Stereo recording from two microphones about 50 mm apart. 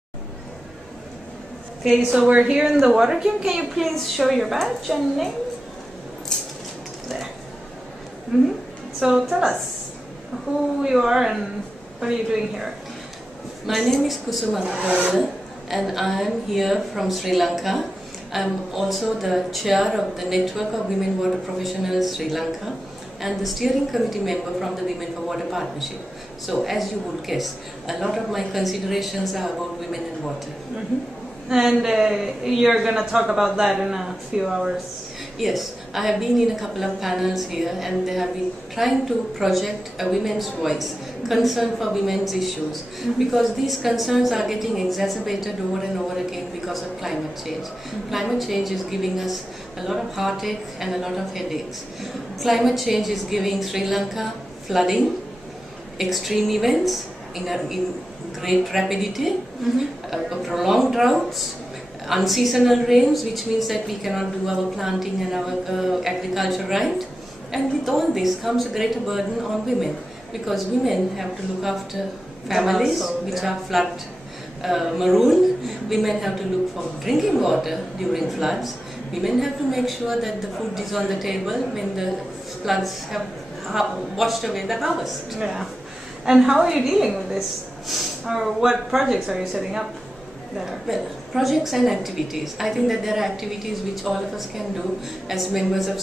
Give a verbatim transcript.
Okay, so we're here in the water cube. Can you please show your badge and name? There. Mm-hmm. So tell us who you are and what are you doing here? My name is Kusumana Goyal and I'm here from Sri Lanka. I'm also the chair of the Network of Women Water Professionals Sri Lanka and the steering committee member from the Women for Water Partnership. So as you would guess, a lot of my considerations are about women and water. Mm-hmm. And uh, you're going to talk about that in a few hours. Yes, I have been in a couple of panels here and they have been trying to project a women's voice, concern for women's issues, mm-hmm. because these concerns are getting exacerbated over and over again because of climate change. Mm-hmm. Climate change is giving us a lot of heartache and a lot of headaches. Mm-hmm. Climate change is giving Sri Lanka flooding, extreme events in, a, in great rapidity, mm-hmm. uh, prolonged droughts, unseasonal rains, which means that we cannot do our planting and our uh, agriculture right. And with all this comes a greater burden on women, because women have to look after families household, which yeah. are flood uh, marooned. Mm-hmm. Women have to look for drinking water during floods. Women have to make sure that the food is on the table when the floods have washed away the harvest. Yeah. And how are you dealing with this? Or what projects are you setting up there? Well, projects and activities. I think that there are activities which all of us can do as members of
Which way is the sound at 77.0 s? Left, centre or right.
Centre.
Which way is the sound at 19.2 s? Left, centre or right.
Centre.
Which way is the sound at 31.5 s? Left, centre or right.
Centre.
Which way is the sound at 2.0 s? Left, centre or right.
Right.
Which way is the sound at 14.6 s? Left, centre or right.
Right.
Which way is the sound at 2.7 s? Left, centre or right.
Centre.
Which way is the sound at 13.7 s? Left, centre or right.
Centre.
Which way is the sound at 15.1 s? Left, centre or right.
Centre.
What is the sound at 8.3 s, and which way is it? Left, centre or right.
A woman's voice, centre.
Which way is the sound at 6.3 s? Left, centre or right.
Centre.